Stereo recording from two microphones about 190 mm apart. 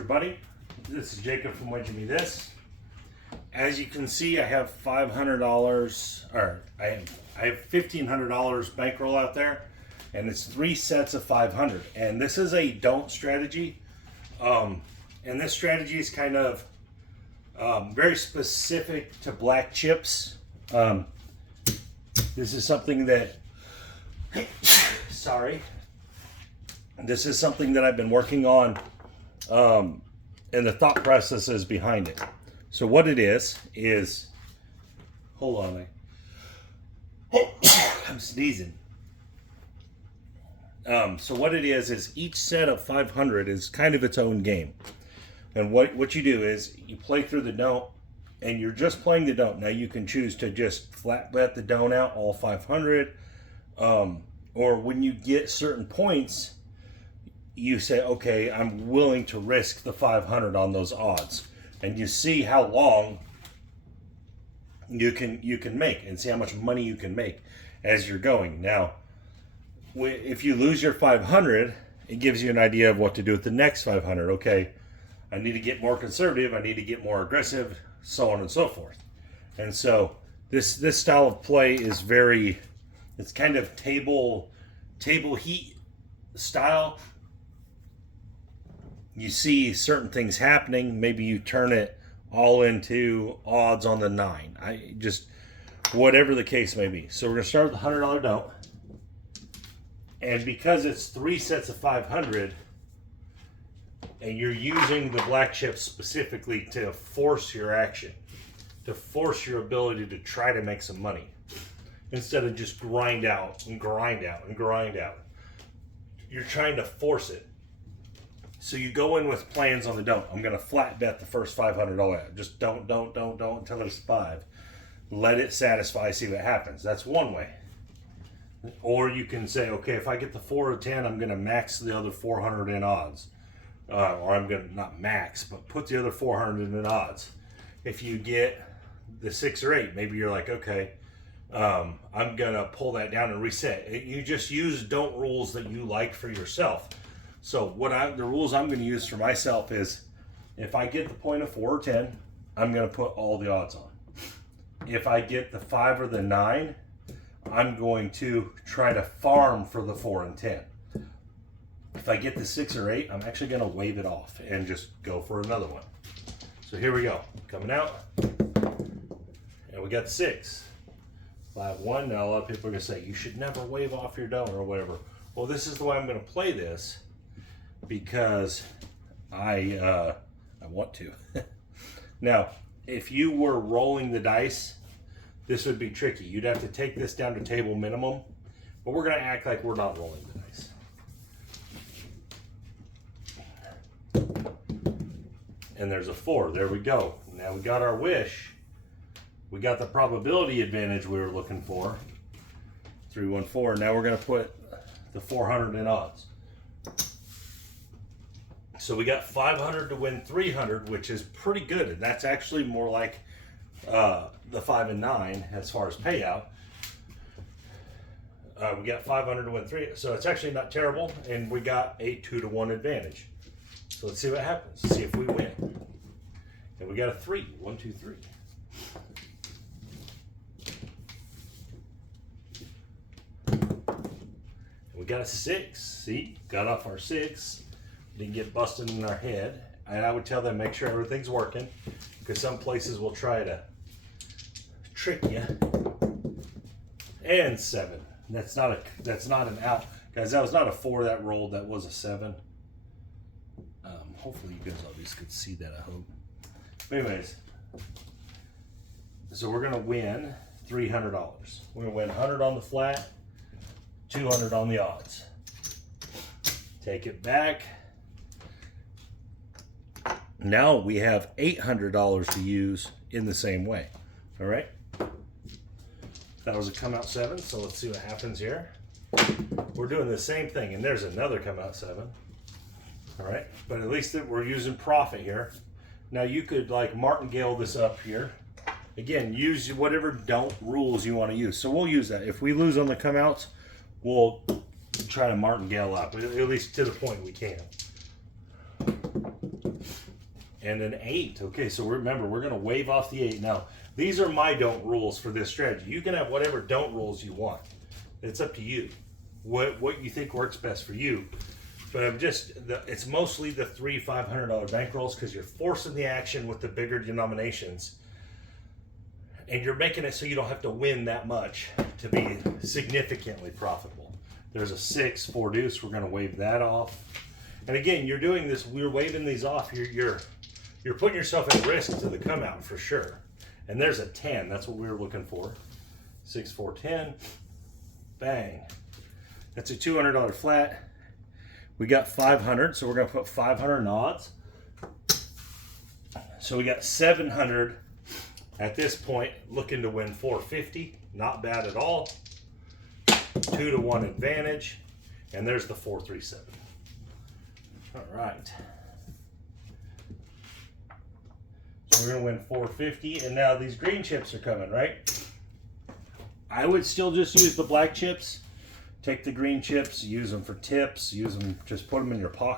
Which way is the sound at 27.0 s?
65° right (ahead or behind).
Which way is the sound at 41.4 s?
65° right (ahead or behind).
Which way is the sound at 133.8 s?
55° right (ahead or behind).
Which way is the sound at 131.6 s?
60° right (ahead or behind).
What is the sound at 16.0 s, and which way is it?
Speech, 55° right (ahead or behind).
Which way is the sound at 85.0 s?
65° right (ahead or behind).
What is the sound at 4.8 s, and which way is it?
Speech, 65° right (ahead or behind).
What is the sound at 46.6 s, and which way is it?
Speech, 65° right (ahead or behind).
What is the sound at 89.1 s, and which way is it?
Speech, 65° right (ahead or behind).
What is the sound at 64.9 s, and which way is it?
Speech, 60° right (ahead or behind).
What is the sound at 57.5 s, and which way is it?
Speech, 60° right (ahead or behind).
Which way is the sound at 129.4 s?
55° right (ahead or behind).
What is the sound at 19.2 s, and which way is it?
Speech, 65° right (ahead or behind).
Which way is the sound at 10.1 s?
65° right (ahead or behind).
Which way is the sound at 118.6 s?
65° right (ahead or behind).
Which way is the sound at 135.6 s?
60° right (ahead or behind).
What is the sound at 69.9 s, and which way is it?
Speech, 65° right (ahead or behind).